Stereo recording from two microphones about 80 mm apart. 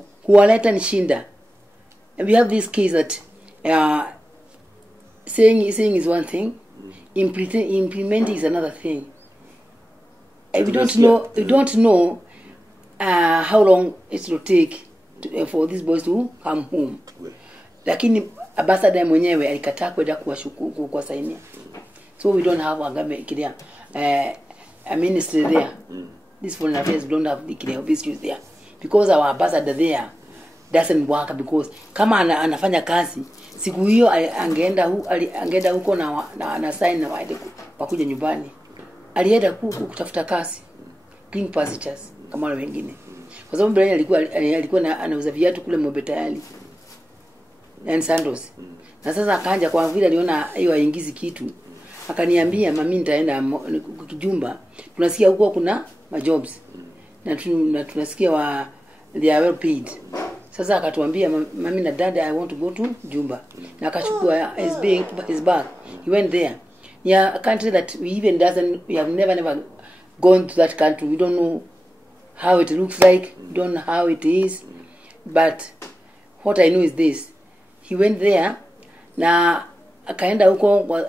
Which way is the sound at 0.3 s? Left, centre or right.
Centre.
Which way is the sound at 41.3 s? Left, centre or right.
Centre.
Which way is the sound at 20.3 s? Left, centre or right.
Centre.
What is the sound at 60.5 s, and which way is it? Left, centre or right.
Speech, centre.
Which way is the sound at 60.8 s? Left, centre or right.
Centre.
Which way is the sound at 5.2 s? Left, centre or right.
Centre.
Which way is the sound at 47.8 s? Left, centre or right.
Centre.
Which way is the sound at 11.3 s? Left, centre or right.
Centre.